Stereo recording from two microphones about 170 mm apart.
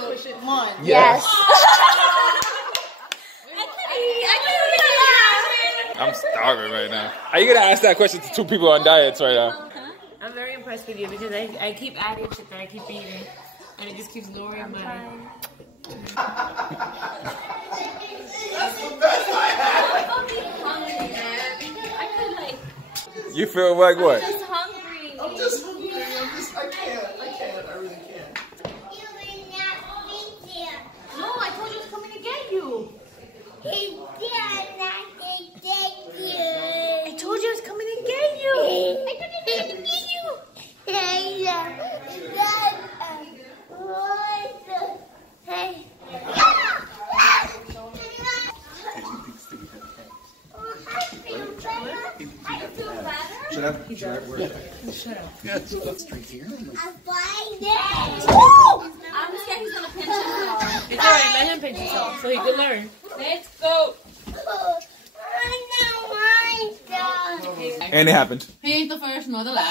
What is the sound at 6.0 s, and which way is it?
A woman's voice, 10° right (ahead or behind).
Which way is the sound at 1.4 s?
15° left (ahead or behind).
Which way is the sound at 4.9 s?
10° right (ahead or behind).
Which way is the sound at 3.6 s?
40° right (ahead or behind).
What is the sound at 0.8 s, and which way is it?
Speech, centre (ahead or behind).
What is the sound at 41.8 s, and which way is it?
A child's voice, 20° left (ahead or behind).